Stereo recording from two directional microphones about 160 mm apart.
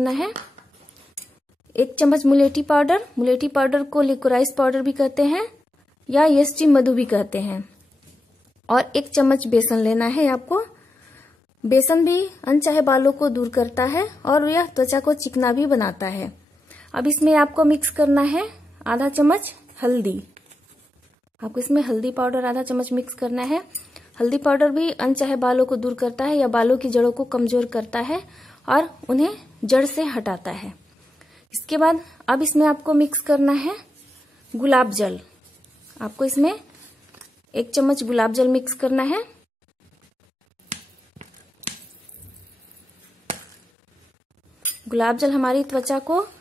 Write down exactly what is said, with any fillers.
करना है। एक चम्मच मुलेठी पाउडर, मुलेठी पाउडर को लिकोराइस पाउडर भी कहते हैं या एसटी मधु भी कहते हैं। और एक चम्मच बेसन लेना है आपको। बेसन भी अनचाहे बालों को दूर करता है और यह त्वचा को चिकना भी बनाता है। अब इसमें आपको मिक्स करना है आधा चम्मच हल्दी। आपको इसमें हल्दी पाउडर आधा चम्मच मिक्स करना है। हल्दी पाउडर भी अनचाहे बालों को दूर करता है या बालों की जड़ों को कमजोर करता है और उन्हें जड़ से हटाता है। इसके बाद अब इसमें आपको मिक्स करना है गुलाब जल। आपको इसमें एक चम्मच गुलाब जल मिक्स करना है। गुलाब जल हमारी त्वचा को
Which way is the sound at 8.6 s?
Centre (ahead or behind).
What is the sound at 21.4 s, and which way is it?
Speech, 10° right (ahead or behind).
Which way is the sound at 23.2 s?
Centre (ahead or behind).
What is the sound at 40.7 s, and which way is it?
Finger snapping, 45° right (ahead or behind).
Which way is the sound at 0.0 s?
Centre (ahead or behind).